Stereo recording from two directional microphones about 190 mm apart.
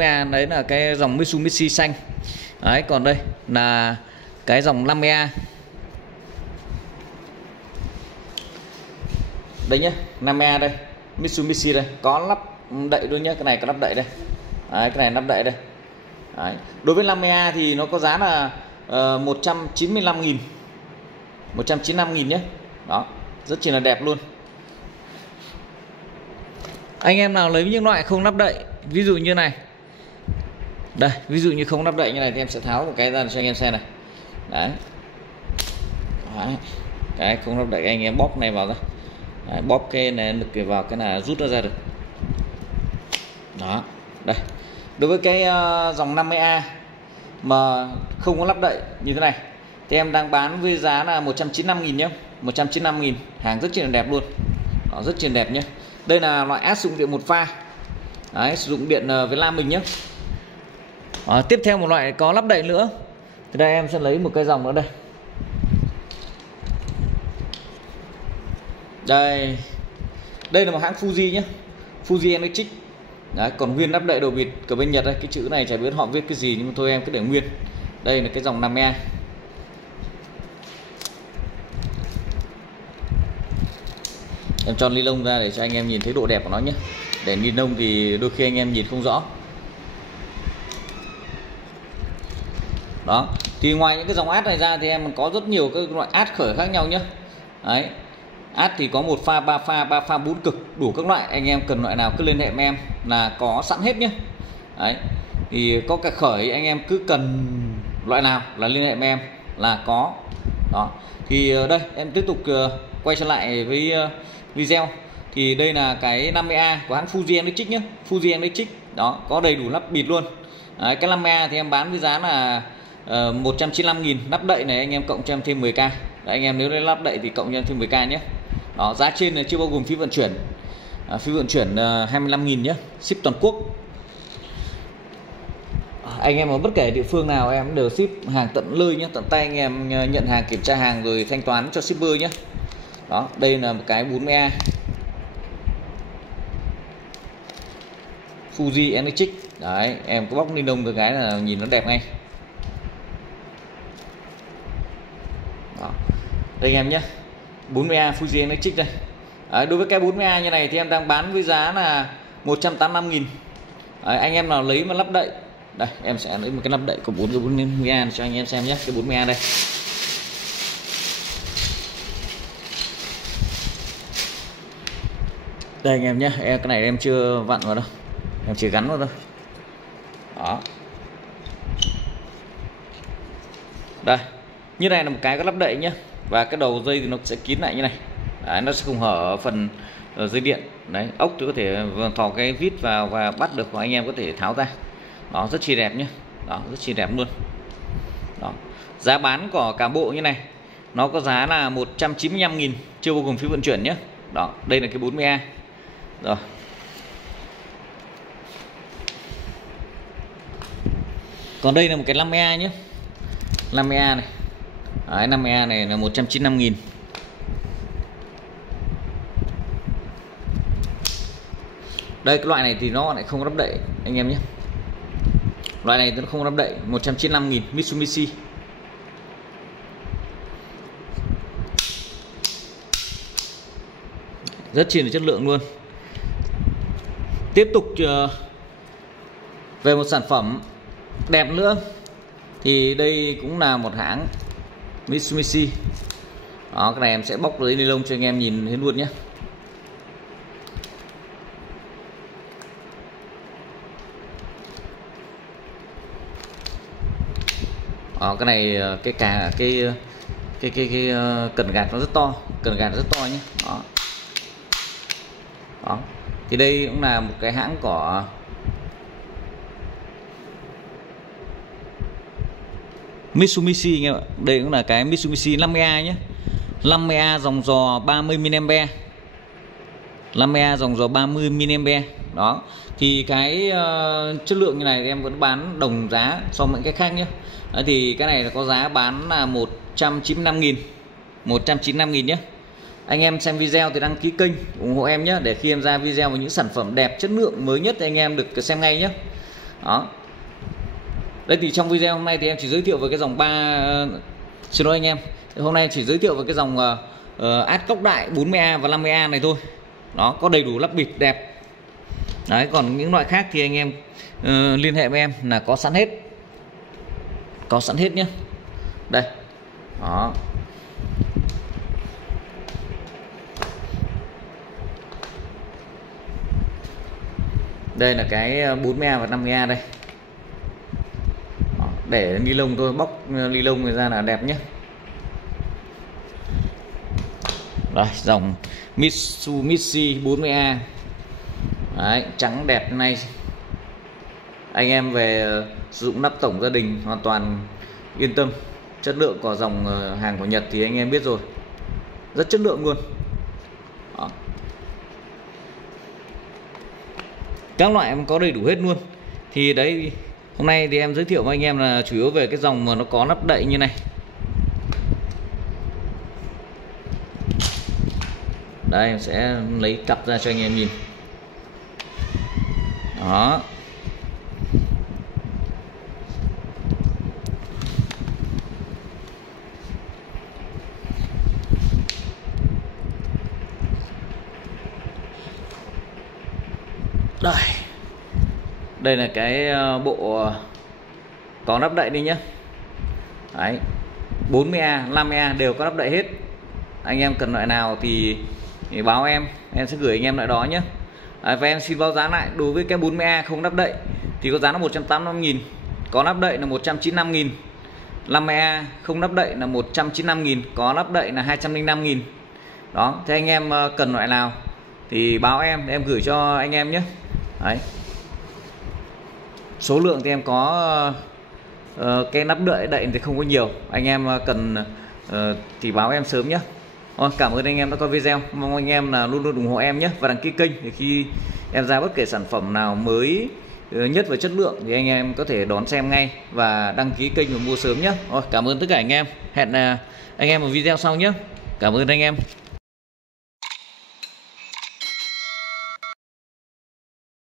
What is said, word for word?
Đấy là cái dòng Mitsubishi xanh. Đấy, còn đây là cái dòng năm mươi A. Đây nhé, năm mươi A đây, Mitsubishi đây, có lắp đậy luôn nhé, cái này có lắp đậy đây. Đấy, cái này lắp đậy đây. Đấy. Đối với năm mươi A thì nó có giá là uh, một trăm chín mươi lăm nghìn, một trăm chín mươi lăm nghìn nhé. Đó, rất chỉ là đẹp luôn. Anh em nào lấy những loại không lắp đậy, ví dụ như này. Đây, ví dụ như không lắp đậy như này thì em sẽ tháo một cái ra cho anh em xem này. Đấy. Đấy. Cái không lắp đậy anh em bóp này vào ra. Đấy, bóp cái này lực vào cái là rút nó ra được. Đó. Đây. Đối với cái uh, dòng năm mươi A mà không có lắp đậy như thế này thì em đang bán với giá là một trăm chín mươi lăm nghìn nhé. một trăm chín mươi lăm nghìn, hàng rất là đẹp luôn. Đó, rất là đẹp nhé. Đây là loại áp dụng điện một pha. Đấy, sử dụng điện uh, với la mình nhé. Đó, tiếp theo một loại có lắp đậy nữa. Thì đây em sẽ lấy một cái dòng nữa đây. Đây. Đây là một hãng Fuji nhé. Fuji Electric. Đấy, còn nguyên lắp đậy đồ vịt của bên Nhật đây, cái chữ này chả biết họ viết cái gì nhưng mà thôi em cứ để nguyên. Đây là cái dòng năm mươi A. Em cho ni lông ra để cho anh em nhìn thấy độ đẹp của nó nhé. Để ni lông thì đôi khi anh em nhìn không rõ. Đó, thì ngoài những cái dòng át này ra thì em có rất nhiều các loại át khởi khác nhau nhé. Đấy, át thì có một pha, ba pha, ba pha, bốn cực, đủ các loại. Anh em cần loại nào cứ liên hệ với em là có sẵn hết nhé. Đấy, thì có cả khởi anh em cứ cần loại nào là liên hệ với em là có. Đó, thì đây em tiếp tục quay trở lại với video. Thì đây là cái năm mươi A của hãng Fuji Electric nhé. Fuji Electric, đó, có đầy đủ lắp bịt luôn. Đấy, cái năm mươi A thì em bán với giá là uh, một trăm chín mươi lăm nghìn. Lắp đậy này anh em cộng cho em thêm mười k. Đấy, anh em nếu lấy lắp đậy thì cộng cho em thêm mười k nhé. Đó, giá trên là chưa bao gồm phí vận chuyển. À, phí vận chuyển uh, hai mươi lăm nghìn nhé, ship toàn quốc. À, anh em ở bất kể địa phương nào em đều ship hàng tận nơi nhé, tận tay anh em nhận hàng, kiểm tra hàng rồi thanh toán cho shipper nhé. Đó, đây là một cái bốn mươi A Fuji Electric. Đấy, em có bóc ni lông từ cái là nhìn nó đẹp ngay. Đó. Đây anh em nhé, bốn mươi A Fuji Electric đây. Đấy, đối với cái bốn mươi A như này thì em đang bán với giá là một trăm tám mươi lăm nghìn. Đấy, anh em nào lấy mà lắp đậy. Đây, em sẽ lấy một cái lắp đậy của bốn mươi A cho anh em xem nhé, cái bốn mươi A đây. Đây anh em nhé, em cái này em chưa vặn vào đâu, em chỉ gắn vào thôi. Đó. Đây, như này là một cái có lắp đậy nhé. Và cái đầu dây thì nó sẽ kín lại như này. Đấy, nó sẽ không hở ở phần dây điện. Đấy, ốc thì có thể thò cái vít vào và bắt được, và anh em có thể tháo ra. Đó, rất chi đẹp nhé. Đó, rất chi đẹp luôn. Đó. Giá bán của cả bộ như này nó có giá là một trăm chín mươi lăm nghìn, chưa bao gồm phí vận chuyển nhé. Đó, đây là cái bốn mươi A. Rồi. Còn đây là một cái năm mươi A nhé. năm mươi A này. Đấy, năm mươi A này là một trăm chín mươi lăm nghìn. Đây, cái loại này thì nó lại không lắp đậy anh em nhé. Loại này nó không lắp đậy, một trăm chín mươi lăm nghìn Mitsubishi. Rất chi là chất lượng luôn. Tiếp tục uh, Về một sản phẩm đẹp nữa thì đây cũng là một hãng Mitsubishi. Đó, cái này em sẽ bóc giấy ni lông cho anh em nhìn thấy luôn nhé. Đó, cái này cái cả cái cái cái cái cần gạt nó rất to, cần gạt rất to nhé. Đó. Đó. Thì đây cũng là một cái hãng của Mitsubishi anh em ạ. Đây cũng là cái Mitsubishi năm mươi A nhé. năm mươi A dòng giò ba mươi mi-li-am-pe. năm mươi A dòng giò ba mươi mi-li-am-pe. Đó. Thì cái uh, chất lượng như này thì em vẫn bán đồng giá so với những cái khác nhé. Đó, thì cái này là có giá bán là một trăm chín mươi lăm nghìn. một trăm chín mươi lăm nghìn nhé. Anh em xem video thì đăng ký kênh ủng hộ em nhé, để khi em ra video với những sản phẩm đẹp chất lượng mới nhất thì anh em được xem ngay nhé. Đó. Đây thì trong video hôm nay thì em chỉ giới thiệu về cái dòng ba xin lỗi anh em. Hôm nay chỉ giới thiệu về cái dòng uh, át cốc đại bốn mươi A và năm mươi A này thôi. Đó, có đầy đủ lắp bịp đẹp. Đấy, còn những loại khác thì anh em uh, liên hệ với em là có sẵn hết. Có sẵn hết nhé. Đây. Đó. Đây là cái bốn mươi A và năm mươi A đây. Đó, để ni lông tôi bóc ni lông ra là đẹp nhé. Đây, dòng Mitsubishi bốn mươi A. Đấy, trắng đẹp này. Anh em về uh, sử dụng nắp tổng gia đình hoàn toàn yên tâm. Chất lượng của dòng uh, hàng của Nhật thì anh em biết rồi, rất chất lượng luôn. Đó. Các loại em có đầy đủ hết luôn. Thì đấy, hôm nay thì em giới thiệu với anh em là chủ yếu về cái dòng mà nó có nắp đậy như này. Đây, em sẽ lấy cặp ra cho anh em nhìn. Đó. Đây. Đây là cái bộ có nắp đậy đi nhé. Đấy. bốn mươi A, năm mươi A đều có nắp đậy hết. Anh em cần loại nào thì, thì báo em, em sẽ gửi anh em loại đó nhé. Đấy, và em xin báo giá lại, đối với cái bốn mươi A không nắp đậy thì có giá là một trăm tám mươi lăm nghìn, có nắp đậy là một trăm chín mươi lăm nghìn. năm mươi A không nắp đậy là một trăm chín mươi lăm nghìn, có nắp đậy là hai trăm lẻ năm nghìn. Đó, thế anh em cần loại nào thì báo em, em gửi cho anh em nhé. Đấy. Số lượng thì em có uh, cái nắp đậy đậy thì không có nhiều. Anh em cần uh, thì báo em sớm nhé. Rồi, cảm ơn anh em đã coi video. Mong anh em là luôn luôn ủng hộ em nhé, và đăng ký kênh để khi em ra bất kể sản phẩm nào mới nhất về chất lượng thì anh em có thể đón xem ngay và đăng ký kênh và mua sớm nhé. Rồi, cảm ơn tất cả anh em. Hẹn uh, anh em ở video sau nhé. Cảm ơn anh em.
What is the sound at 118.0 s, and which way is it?
Speech, 25° right (ahead or behind).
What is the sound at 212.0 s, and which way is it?
Speech, 35° right (ahead or behind).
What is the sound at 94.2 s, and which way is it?
A man's voice, 25° right (ahead or behind).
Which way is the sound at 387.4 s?
20° right (ahead or behind).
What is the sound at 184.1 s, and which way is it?
A man's voice, 5° right (ahead or behind).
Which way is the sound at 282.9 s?
30° right (ahead or behind).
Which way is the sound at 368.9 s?
65° right (ahead or behind).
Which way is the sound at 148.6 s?
25° right (ahead or behind).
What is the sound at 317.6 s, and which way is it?
Speech, 40° right (ahead or behind).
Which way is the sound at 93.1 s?
25° right (ahead or behind).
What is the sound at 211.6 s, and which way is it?
Speech, 40° right (ahead or behind).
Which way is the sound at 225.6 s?
20° right (ahead or behind).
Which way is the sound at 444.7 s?
65° right (ahead or behind).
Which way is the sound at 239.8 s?
20° right (ahead or behind).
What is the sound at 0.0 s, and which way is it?
Speech, 40° right (ahead or behind).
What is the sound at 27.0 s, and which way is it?
A man's voice, 50° right (ahead or behind).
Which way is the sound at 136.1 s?
30° right (ahead or behind).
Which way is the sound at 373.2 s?
40° right (ahead or behind).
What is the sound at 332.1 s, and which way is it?
A man's voice, 15° right (ahead or behind).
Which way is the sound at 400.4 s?
10° right (ahead or behind).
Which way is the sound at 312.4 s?
50° right (ahead or behind).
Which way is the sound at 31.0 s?
55° right (ahead or behind).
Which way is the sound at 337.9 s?
40° right (ahead or behind).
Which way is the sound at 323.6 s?
10° left (ahead or behind).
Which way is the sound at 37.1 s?
30° right (ahead or behind).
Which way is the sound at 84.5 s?
20° right (ahead or behind).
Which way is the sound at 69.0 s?
20° right (ahead or behind).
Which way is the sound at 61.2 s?
45° right (ahead or behind).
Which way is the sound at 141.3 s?
20° right (ahead or behind).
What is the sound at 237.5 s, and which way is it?
A man's voice, 40° right (ahead or behind).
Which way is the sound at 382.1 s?
60° right (ahead or behind).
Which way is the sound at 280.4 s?
35° right (ahead or behind).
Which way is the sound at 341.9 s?
20° right (ahead or behind).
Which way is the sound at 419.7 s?
15° right (ahead or behind).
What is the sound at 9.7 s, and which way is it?
A man's voice, 20° right (ahead or behind).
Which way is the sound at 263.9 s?
15° left (ahead or behind).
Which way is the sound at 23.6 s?
20° right (ahead or behind).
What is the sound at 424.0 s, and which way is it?
A man's voice, 10° right (ahead or behind).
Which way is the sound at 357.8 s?
40° right (ahead or behind).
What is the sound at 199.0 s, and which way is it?
A man's voice, 5° right (ahead or behind).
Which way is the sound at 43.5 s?
35° right (ahead or behind).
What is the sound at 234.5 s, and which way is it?
Speech, 35° right (ahead or behind).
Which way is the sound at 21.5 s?
20° right (ahead or behind).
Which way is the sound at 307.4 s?
35° right (ahead or behind).